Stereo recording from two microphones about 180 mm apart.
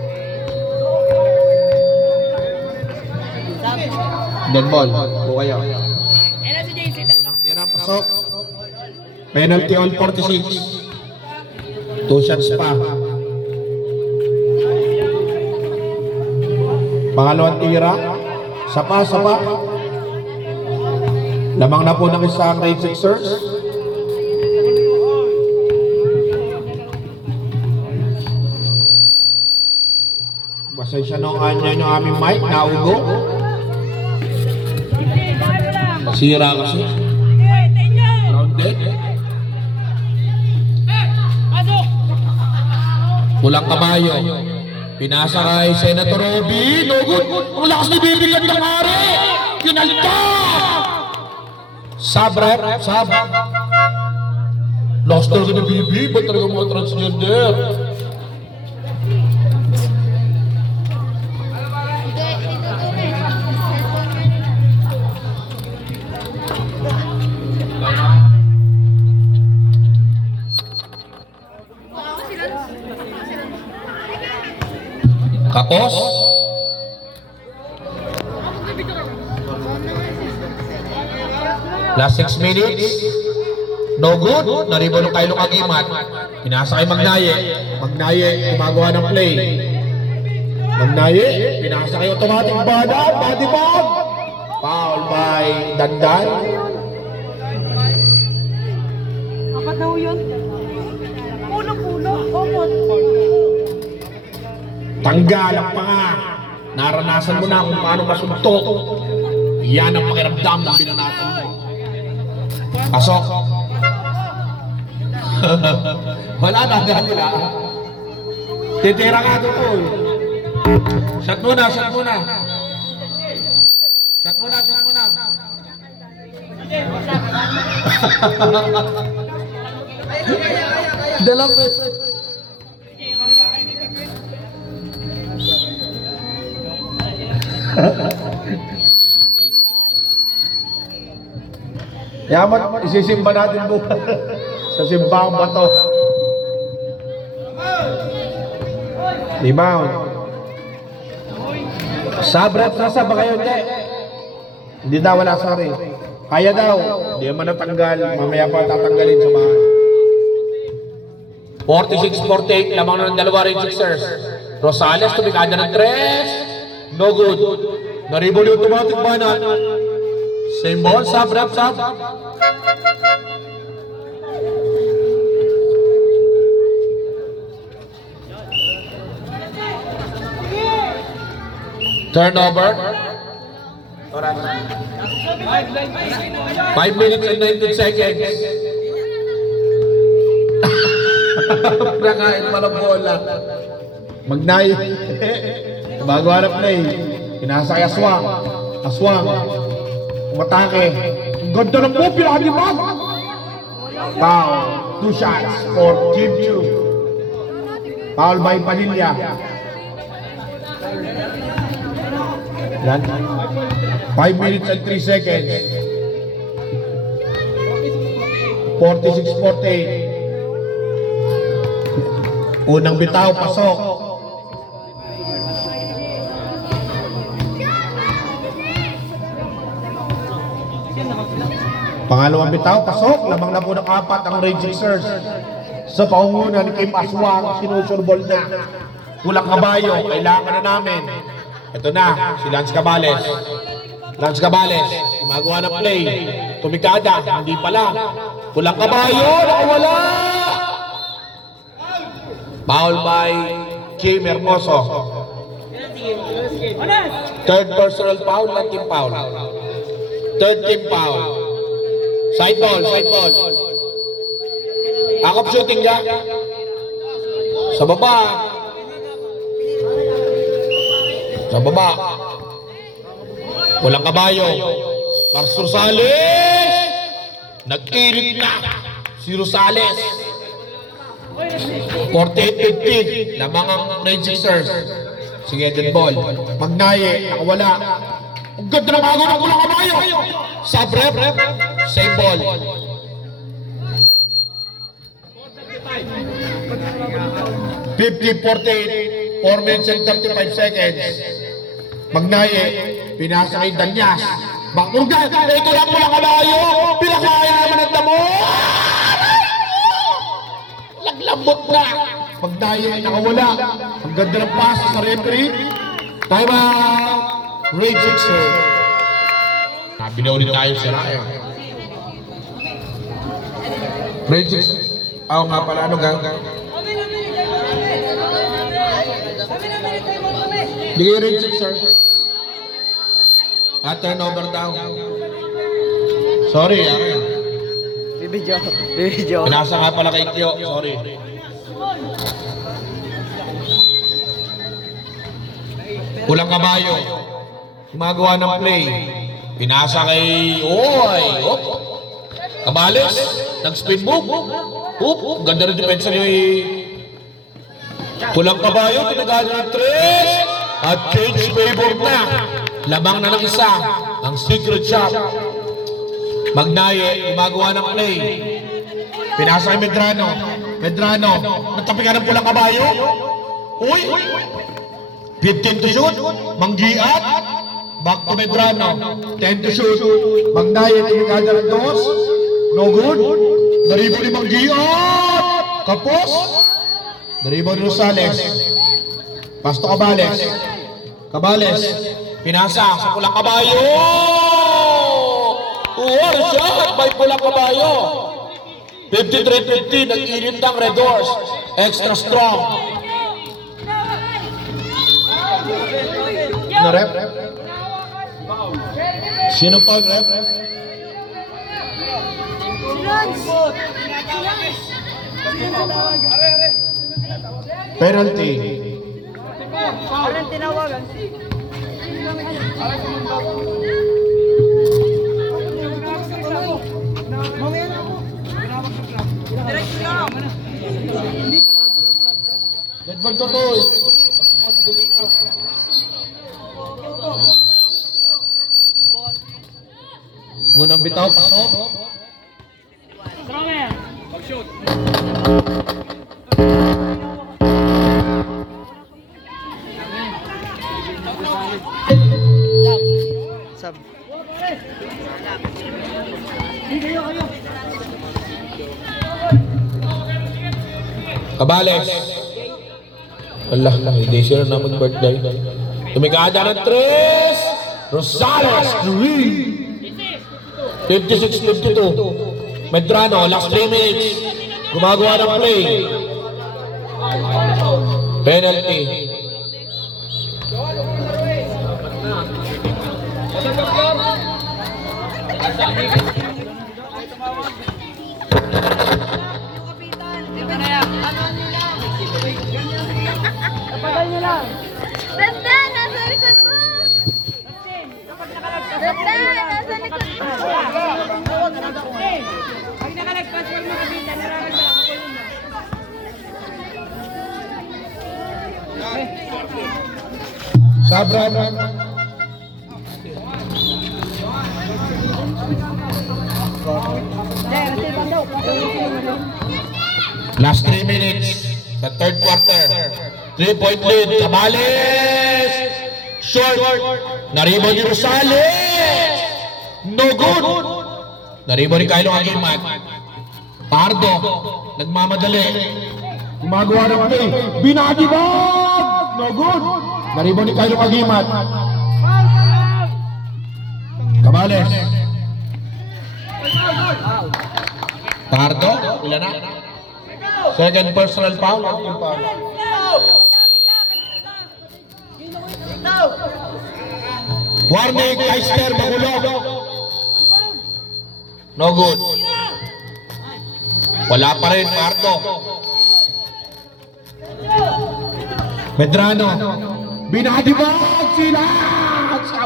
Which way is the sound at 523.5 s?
40° left (ahead or behind).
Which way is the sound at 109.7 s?
25° left (ahead or behind).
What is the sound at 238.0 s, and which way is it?
A man's voice, 40° left (ahead or behind).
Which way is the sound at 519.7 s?
45° left (ahead or behind).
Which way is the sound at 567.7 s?
35° left (ahead or behind).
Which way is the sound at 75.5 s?
30° left (ahead or behind).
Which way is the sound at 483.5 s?
35° left (ahead or behind).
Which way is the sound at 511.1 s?
30° left (ahead or behind).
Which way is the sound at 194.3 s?
30° left (ahead or behind).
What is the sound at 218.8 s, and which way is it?
A man's voice, 30° left (ahead or behind).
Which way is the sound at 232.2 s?
35° left (ahead or behind).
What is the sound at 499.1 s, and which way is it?
Children playing, 20° right (ahead or behind).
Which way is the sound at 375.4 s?
35° left (ahead or behind).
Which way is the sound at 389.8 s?
35° left (ahead or behind).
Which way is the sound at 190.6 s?
30° left (ahead or behind).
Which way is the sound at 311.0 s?
40° left (ahead or behind).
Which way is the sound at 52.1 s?
25° left (ahead or behind).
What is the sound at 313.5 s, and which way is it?
A man's voice, 20° left (ahead or behind).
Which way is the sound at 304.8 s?
30° left (ahead or behind).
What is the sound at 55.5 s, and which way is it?
Speech, 25° left (ahead or behind).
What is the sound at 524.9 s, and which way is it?
Chant, 40° left (ahead or behind).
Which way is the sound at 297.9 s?
35° left (ahead or behind).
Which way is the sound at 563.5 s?
40° left (ahead or behind).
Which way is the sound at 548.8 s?
40° left (ahead or behind).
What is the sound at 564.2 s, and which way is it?
Speech, 40° left (ahead or behind).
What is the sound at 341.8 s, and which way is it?
Music, 30° left (ahead or behind).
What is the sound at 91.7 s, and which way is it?
A man's voice, 30° left (ahead or behind).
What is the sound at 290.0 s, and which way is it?
A man's voice, 45° left (ahead or behind).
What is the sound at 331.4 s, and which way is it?
A man's voice, 5° right (ahead or behind).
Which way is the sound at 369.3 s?
35° left (ahead or behind).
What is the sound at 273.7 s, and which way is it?
A man's voice, 40° left (ahead or behind).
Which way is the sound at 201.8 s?
30° left (ahead or behind).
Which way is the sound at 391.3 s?
20° left (ahead or behind).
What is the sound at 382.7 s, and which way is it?
Speech, 20° left (ahead or behind).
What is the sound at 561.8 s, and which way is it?
A man's voice, 40° left (ahead or behind).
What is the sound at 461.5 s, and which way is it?
A man's voice, 30° left (ahead or behind).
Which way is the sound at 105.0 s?
15° left (ahead or behind).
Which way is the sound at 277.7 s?
35° left (ahead or behind).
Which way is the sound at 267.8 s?
40° left (ahead or behind).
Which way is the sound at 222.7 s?
40° left (ahead or behind).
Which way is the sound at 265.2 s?
40° left (ahead or behind).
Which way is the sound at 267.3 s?
40° left (ahead or behind).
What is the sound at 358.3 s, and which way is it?
A man's voice, 35° left (ahead or behind).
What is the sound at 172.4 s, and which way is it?
Music, 55° left (ahead or behind).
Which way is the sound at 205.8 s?
30° left (ahead or behind).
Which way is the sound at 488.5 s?
35° left (ahead or behind).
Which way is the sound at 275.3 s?
35° left (ahead or behind).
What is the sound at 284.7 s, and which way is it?
A man's voice, 30° left (ahead or behind).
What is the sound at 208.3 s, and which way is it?
A man's voice, 30° left (ahead or behind).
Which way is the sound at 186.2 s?
30° left (ahead or behind).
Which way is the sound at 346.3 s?
25° left (ahead or behind).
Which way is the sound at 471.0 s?
30° left (ahead or behind).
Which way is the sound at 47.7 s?
30° left (ahead or behind).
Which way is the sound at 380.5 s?
15° left (ahead or behind).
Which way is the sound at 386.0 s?
40° left (ahead or behind).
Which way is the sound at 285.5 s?
40° left (ahead or behind).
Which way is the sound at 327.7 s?
50° left (ahead or behind).